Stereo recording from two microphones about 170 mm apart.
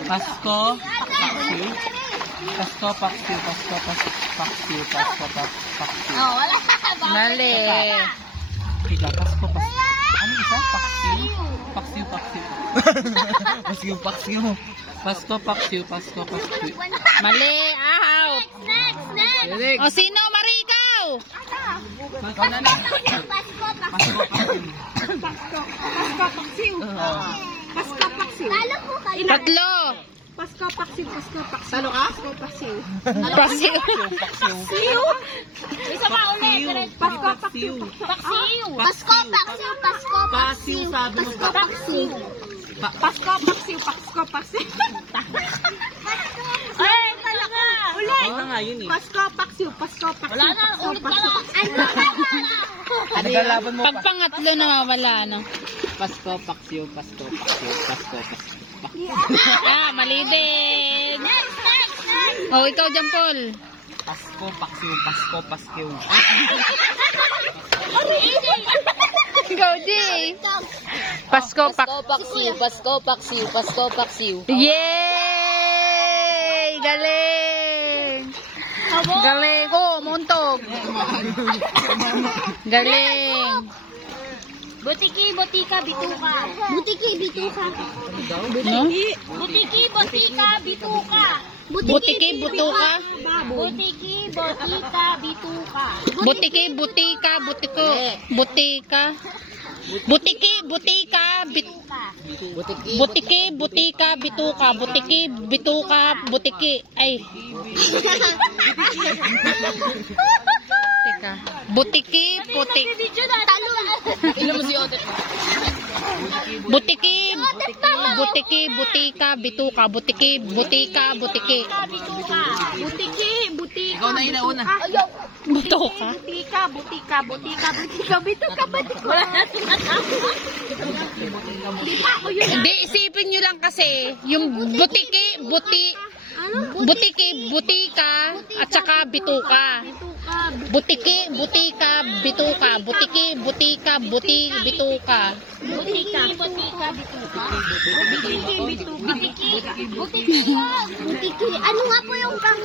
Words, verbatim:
Pasko, paksi. Pasko, paksi, pasko, paksi, paksi, pasko, paksi. Oh, wala. Mali. Tiga, pasko, pasko. Ano isa? Paksi? Paksi, paksi. Paksi, paksi. Pasko, paksi, pasko, paksi. Mali, out. Next, next, next. O, sino, Marikaw? Pasko, pasko. Pasko, paksi. Pasko, paksi. Tatlo. Pasko, paksiw, pasko, paksiw. Talo ka? Pasko, paksiw. Paksiw. Paksiw. Isa pa ulit. Pasko, paksiw. Paksiw. Pasko, paksiw, pasko, paksiw. Pasko, paksiw. Pasko, paksiw, pasko, paksiw. Ay, talo ka. Ulit. Ano nga yun eh? Pasko, paksiw, pasko, paksiw. Wala na, ulit ka na. Ano yung pag pangatlo na mawala, no? Pasko, paksiw, pasko, paksiw, pasko, paksiw. Ah, mali din. Next, next, next. Oh, ikaw dyan, Paul. Pasko, paksiw, pasko, paskiw. Ikaw, Jay. Pasko, paksiw, pasko, paksiw, pasko, paksiw. Yay! Galing! Galing! Oh, muntog. Galing! Butiki, butika, bituka. Butiki, bituka. Butiki, butiki, butika, bituka. Butiki, butuka. Butiki, butika, bituka. Butiki, butika, butiko. Butika. Butiki, butika, bituka. Butiki, butika, bituka. Butiki, bituka, butiki. Ay. Teka. Butiki, butiki. Ilan mo si Otet? Butiki, butiki, butika, bituka. Butiki, butika, butiki. Butiki, butika. Ikaw na inauna. Butuka. Butika, butika, butika, butika, bituka, bituka. Hindi, isipin nyo lang kasi, yung butiki, buti, butiki, butika, at saka bituka. Butiki, butika, bituka. Butiki, butika, buti, bituka. Butiki, butika, bituka. Butiki, butiki, butiki, butiki. Ano nga po yung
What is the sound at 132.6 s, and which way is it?
A woman's voice, 70° left (ahead or behind).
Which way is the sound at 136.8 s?
55° left (ahead or behind).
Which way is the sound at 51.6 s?
15° right (ahead or behind).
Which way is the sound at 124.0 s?
30° right (ahead or behind).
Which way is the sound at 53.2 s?
10° right (ahead or behind).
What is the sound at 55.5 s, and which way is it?
Bird, centre (ahead or behind).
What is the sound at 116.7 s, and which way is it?
Speech, 40° left (ahead or behind).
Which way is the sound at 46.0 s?
10° right (ahead or behind).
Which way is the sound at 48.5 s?
Centre (ahead or behind).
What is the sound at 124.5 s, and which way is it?
Speech, 10° right (ahead or behind).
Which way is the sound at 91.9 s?
40° left (ahead or behind).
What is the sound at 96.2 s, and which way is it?
Speech, 55° left (ahead or behind).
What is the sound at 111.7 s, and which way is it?
Speech, 50° left (ahead or behind).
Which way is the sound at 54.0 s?
40° left (ahead or behind).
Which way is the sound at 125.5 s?
35° left (ahead or behind).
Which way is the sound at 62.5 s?
55° left (ahead or behind).